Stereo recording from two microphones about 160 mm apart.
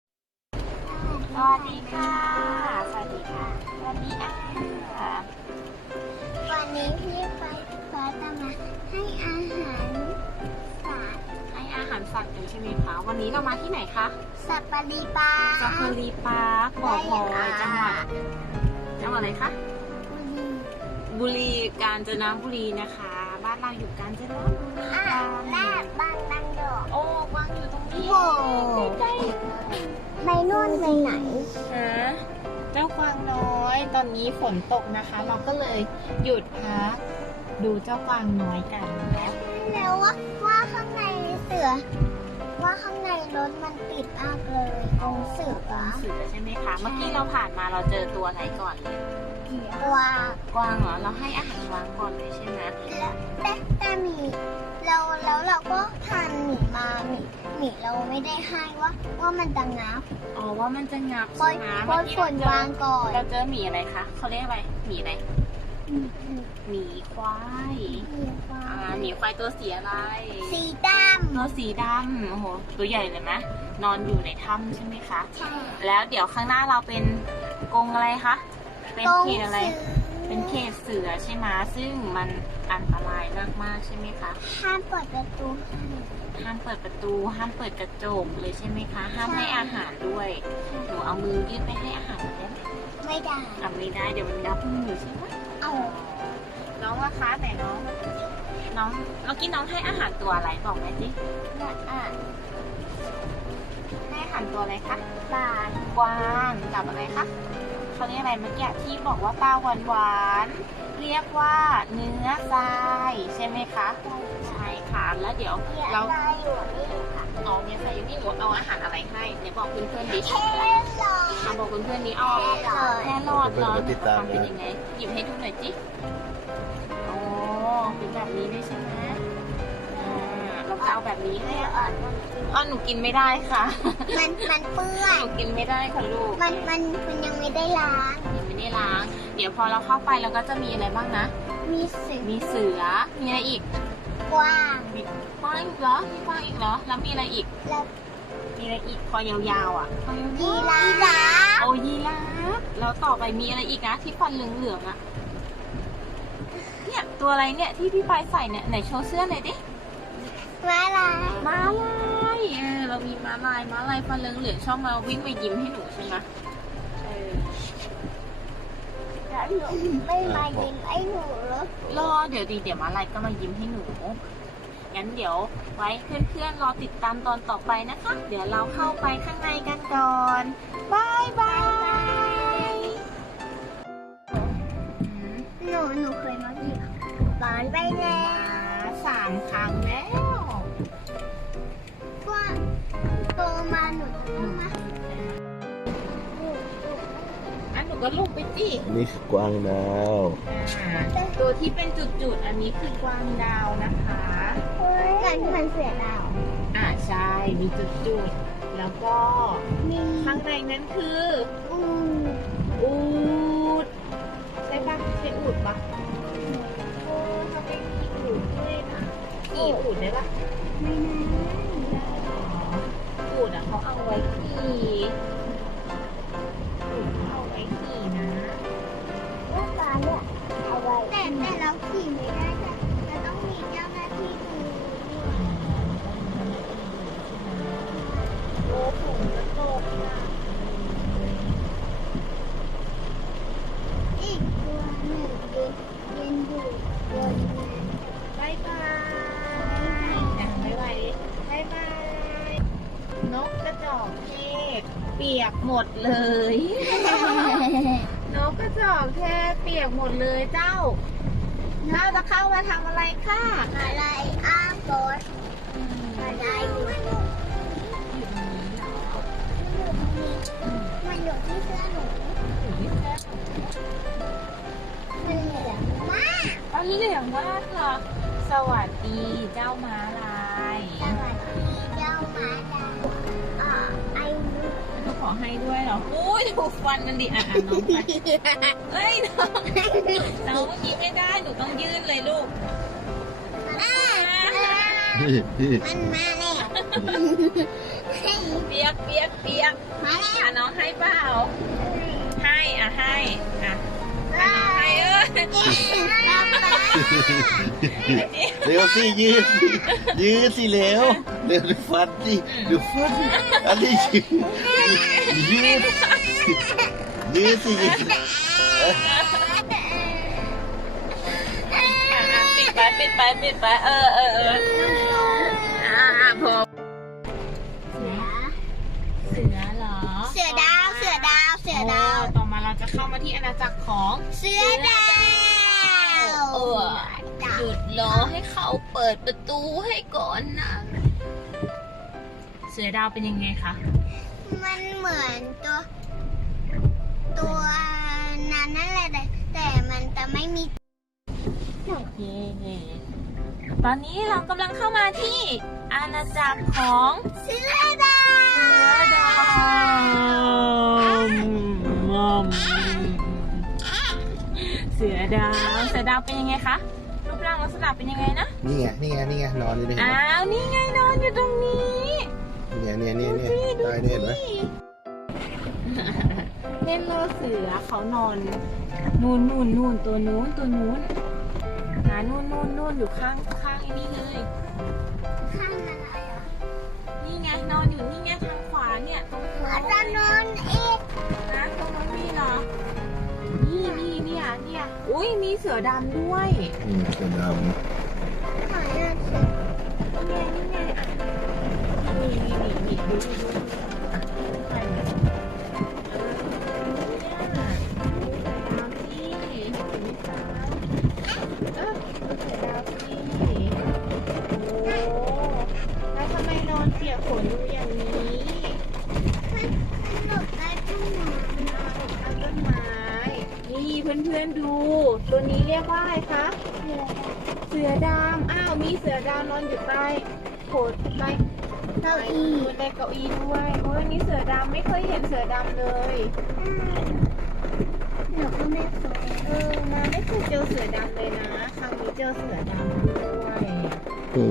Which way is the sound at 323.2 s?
Centre (ahead or behind).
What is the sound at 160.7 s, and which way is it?
A woman's voice, centre (ahead or behind).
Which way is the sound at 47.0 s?
10° left (ahead or behind).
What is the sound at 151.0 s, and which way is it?
Speech, 5° right (ahead or behind).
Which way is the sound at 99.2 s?
Centre (ahead or behind).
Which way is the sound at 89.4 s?
5° left (ahead or behind).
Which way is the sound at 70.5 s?
10° left (ahead or behind).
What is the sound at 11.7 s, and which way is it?
Music, centre (ahead or behind).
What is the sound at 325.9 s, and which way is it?
Music, 10° left (ahead or behind).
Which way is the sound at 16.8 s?
Centre (ahead or behind).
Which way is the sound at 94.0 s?
5° left (ahead or behind).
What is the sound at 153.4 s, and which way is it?
A woman's voice, 5° left (ahead or behind).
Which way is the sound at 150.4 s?
20° left (ahead or behind).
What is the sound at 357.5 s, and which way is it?
Children playing, 15° left (ahead or behind).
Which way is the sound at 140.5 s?
Centre (ahead or behind).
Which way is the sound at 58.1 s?
20° left (ahead or behind).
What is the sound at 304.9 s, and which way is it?
Music, 60° right (ahead or behind).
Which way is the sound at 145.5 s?
5° left (ahead or behind).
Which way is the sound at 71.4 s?
Centre (ahead or behind).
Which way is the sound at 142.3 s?
Centre (ahead or behind).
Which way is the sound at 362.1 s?
Centre (ahead or behind).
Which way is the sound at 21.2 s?
15° left (ahead or behind).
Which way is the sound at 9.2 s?
5° left (ahead or behind).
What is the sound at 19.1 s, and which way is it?
A woman's voice, 10° left (ahead or behind).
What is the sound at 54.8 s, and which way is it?
Speech, 20° left (ahead or behind).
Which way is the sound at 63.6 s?
15° left (ahead or behind).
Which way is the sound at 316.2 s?
65° right (ahead or behind).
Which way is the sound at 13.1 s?
5° left (ahead or behind).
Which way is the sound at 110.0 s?
Centre (ahead or behind).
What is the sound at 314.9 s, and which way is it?
Speech, 60° right (ahead or behind).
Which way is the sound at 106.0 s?
Centre (ahead or behind).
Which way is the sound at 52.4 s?
Centre (ahead or behind).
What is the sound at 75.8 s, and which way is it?
A woman's voice, 5° left (ahead or behind).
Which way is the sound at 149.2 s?
5° left (ahead or behind).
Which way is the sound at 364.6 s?
Centre (ahead or behind).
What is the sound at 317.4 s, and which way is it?
Speech, 45° right (ahead or behind).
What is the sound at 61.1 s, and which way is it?
A child's voice, 5° left (ahead or behind).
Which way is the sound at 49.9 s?
20° left (ahead or behind).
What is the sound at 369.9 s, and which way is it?
Speech, 5° left (ahead or behind).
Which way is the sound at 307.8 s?
45° right (ahead or behind).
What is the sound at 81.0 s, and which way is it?
A woman's voice, 5° left (ahead or behind).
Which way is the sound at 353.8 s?
Centre (ahead or behind).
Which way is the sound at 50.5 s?
Centre (ahead or behind).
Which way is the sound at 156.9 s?
5° left (ahead or behind).